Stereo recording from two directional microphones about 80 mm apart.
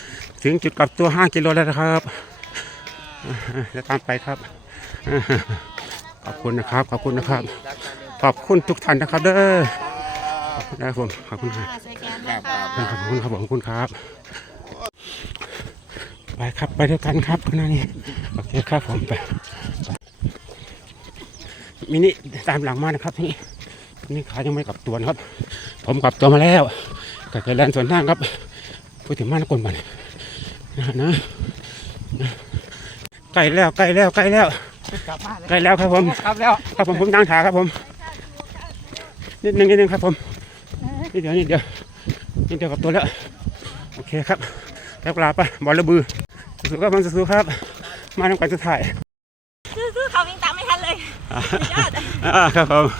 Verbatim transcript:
ถึงจุดกลับตัวห้ากิโลแล้วนะครับจะตามไปครับขอบคุณนะครับขอบคุณนะครับขอบคุณทุกท่านนะครับเด้อขอบคุณนะครับผมขอบคุณครับขอบคุณครับขอบคุณครับไปครับไปด้วยกันครับข้างหน้านี้โอเคครับผมไปมินิตามหลังมานะครับที่นี่ขายังไม่กลับตัวนะครับผมกลับตัวมาแล้วกับแลนส่วนทางครับพูดถึงมานกลบันนะนะใกล้แล้วใกล้แล้วใกล้แล้วใกล้แล้วครับผมครับแล้วครับผมผมนั่งขาครับผมนิดนึงนิดนึงครับผมนิดเดียวนิดเดียวนิดเดียวกับตัวแล้วโอเคครับแล้วลาไปบอลระบือสู้ๆครับมันสู้ๆครับมาทำการสุดท้ายสู้ๆเขาวิ่งตามไม่ทันเลยยอดครับผม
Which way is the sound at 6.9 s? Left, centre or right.
Left.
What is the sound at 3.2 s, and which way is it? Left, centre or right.
Speech, centre.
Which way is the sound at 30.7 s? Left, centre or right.
Left.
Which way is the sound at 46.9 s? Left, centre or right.
Left.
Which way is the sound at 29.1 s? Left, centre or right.
Left.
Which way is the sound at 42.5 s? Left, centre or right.
Left.